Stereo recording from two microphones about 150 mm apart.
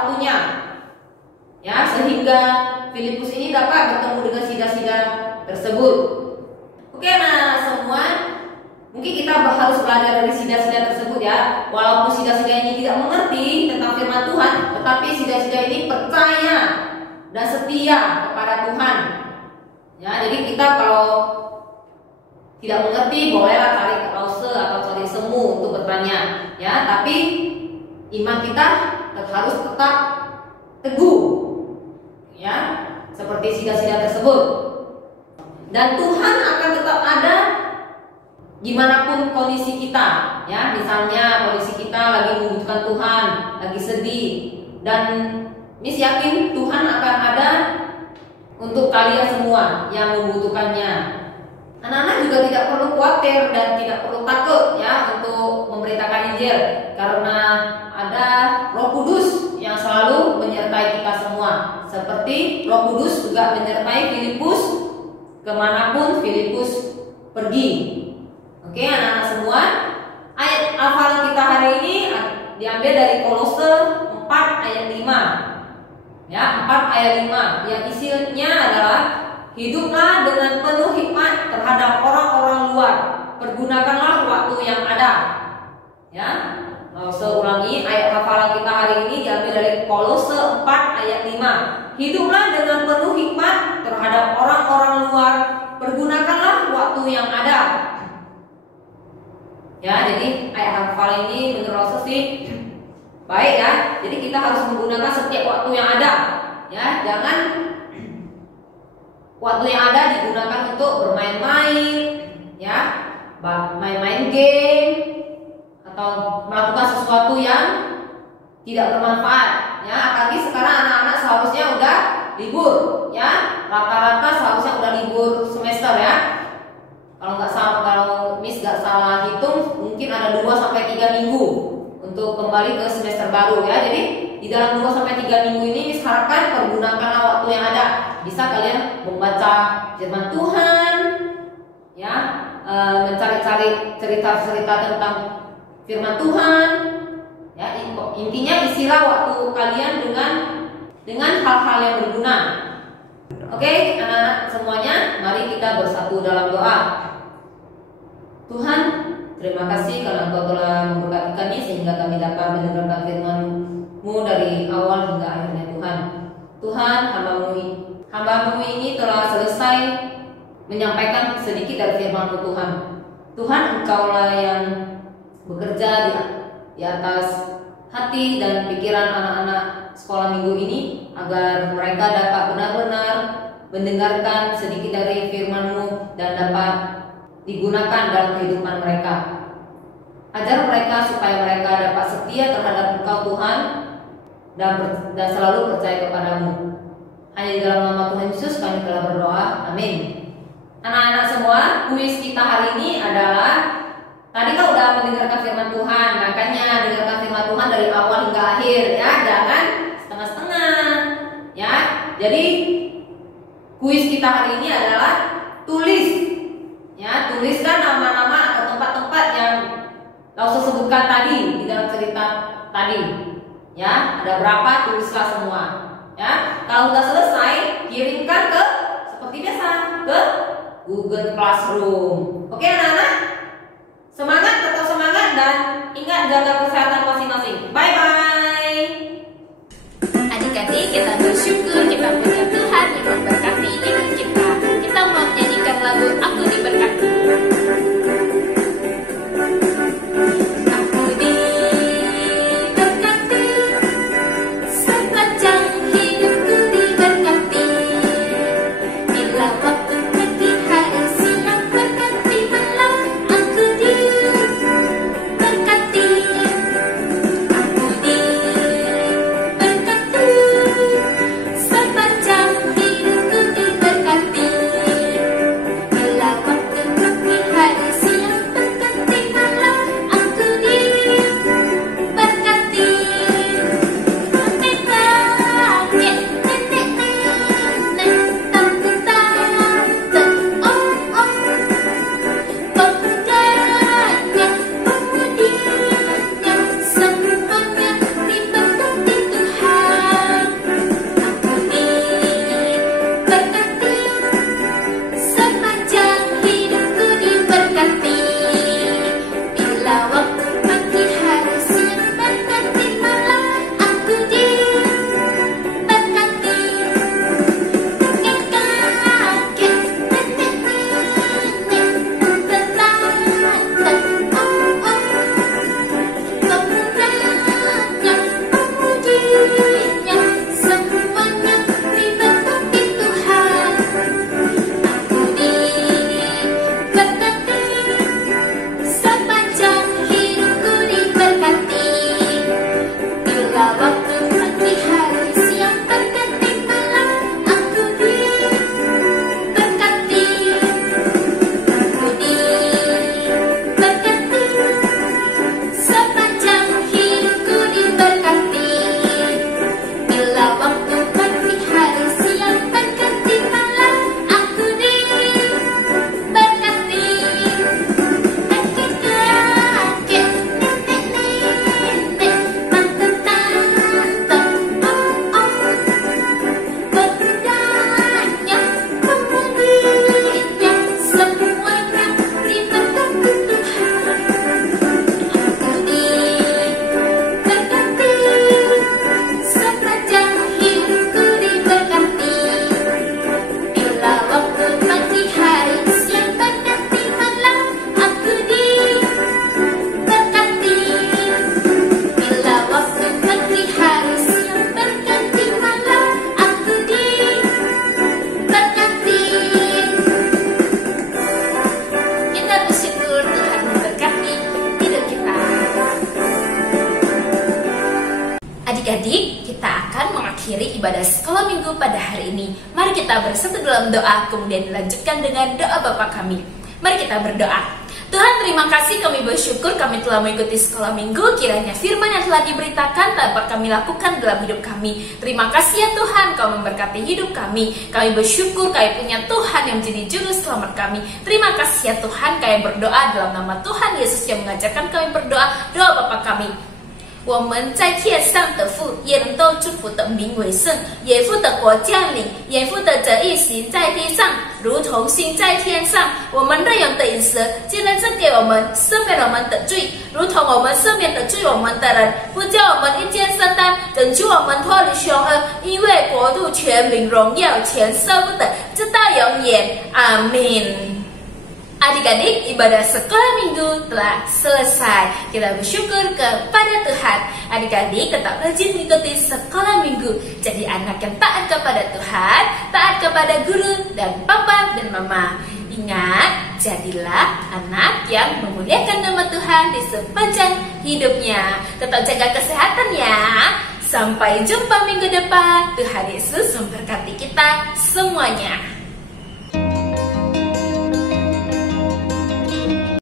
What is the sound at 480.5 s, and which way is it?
A woman's voice, centre (ahead or behind).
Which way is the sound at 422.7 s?
Centre (ahead or behind).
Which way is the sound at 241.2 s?
Centre (ahead or behind).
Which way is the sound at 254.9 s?
Centre (ahead or behind).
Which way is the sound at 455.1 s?
Centre (ahead or behind).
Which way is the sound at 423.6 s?
Centre (ahead or behind).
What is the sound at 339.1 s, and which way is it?
Music, centre (ahead or behind).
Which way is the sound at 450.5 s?
Centre (ahead or behind).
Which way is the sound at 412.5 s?
Centre (ahead or behind).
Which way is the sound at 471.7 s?
Centre (ahead or behind).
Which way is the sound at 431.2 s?
Centre (ahead or behind).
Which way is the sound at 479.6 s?
Centre (ahead or behind).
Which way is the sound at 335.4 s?
35° right (ahead or behind).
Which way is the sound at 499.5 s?
Centre (ahead or behind).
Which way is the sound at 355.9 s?
Centre (ahead or behind).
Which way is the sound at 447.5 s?
Centre (ahead or behind).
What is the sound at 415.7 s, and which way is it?
Music, 25° right (ahead or behind).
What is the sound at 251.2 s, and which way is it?
Music, 40° right (ahead or behind).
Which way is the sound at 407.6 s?
25° right (ahead or behind).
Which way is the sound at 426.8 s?
Centre (ahead or behind).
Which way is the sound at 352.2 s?
35° right (ahead or behind).